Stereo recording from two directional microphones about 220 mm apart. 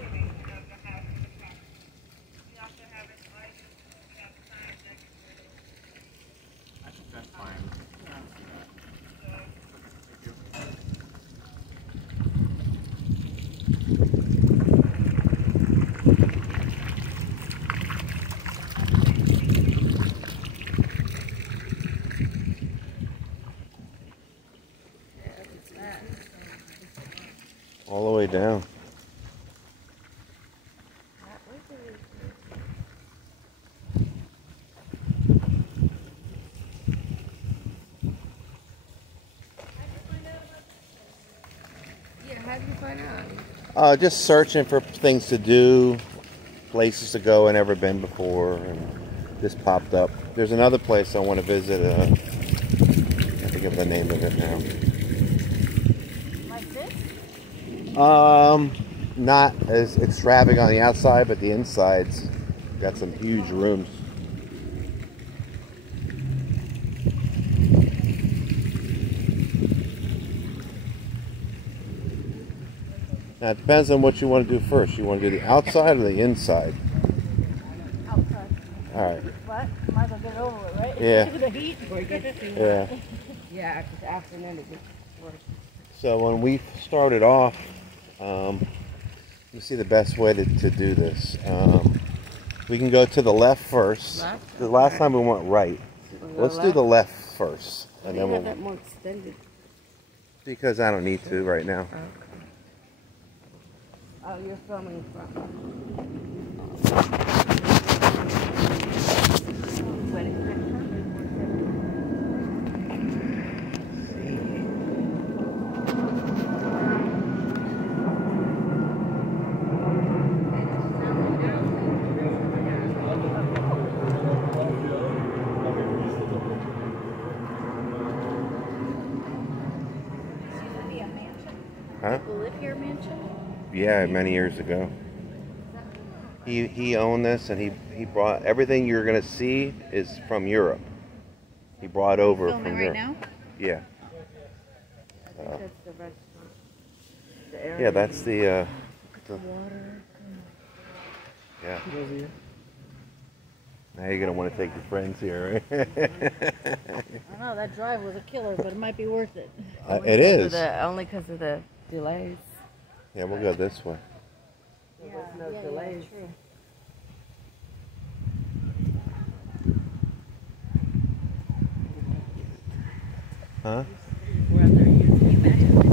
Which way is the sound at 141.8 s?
5° left (ahead or behind).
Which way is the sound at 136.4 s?
5° left (ahead or behind).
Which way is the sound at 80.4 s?
20° left (ahead or behind).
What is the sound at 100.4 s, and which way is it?
Speech, 15° left (ahead or behind).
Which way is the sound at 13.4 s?
25° right (ahead or behind).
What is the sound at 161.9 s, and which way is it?
Speech, 30° left (ahead or behind).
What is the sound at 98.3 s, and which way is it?
Speech, 30° right (ahead or behind).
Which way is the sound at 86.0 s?
35° left (ahead or behind).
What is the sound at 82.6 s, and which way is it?
Speech, 25° left (ahead or behind).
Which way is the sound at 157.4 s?
15° right (ahead or behind).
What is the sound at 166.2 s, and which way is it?
Speech, 35° right (ahead or behind).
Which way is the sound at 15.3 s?
15° right (ahead or behind).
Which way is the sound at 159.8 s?
25° left (ahead or behind).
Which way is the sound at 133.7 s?
10° left (ahead or behind).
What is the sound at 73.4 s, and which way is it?
Speech, 25° left (ahead or behind).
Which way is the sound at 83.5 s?
50° right (ahead or behind).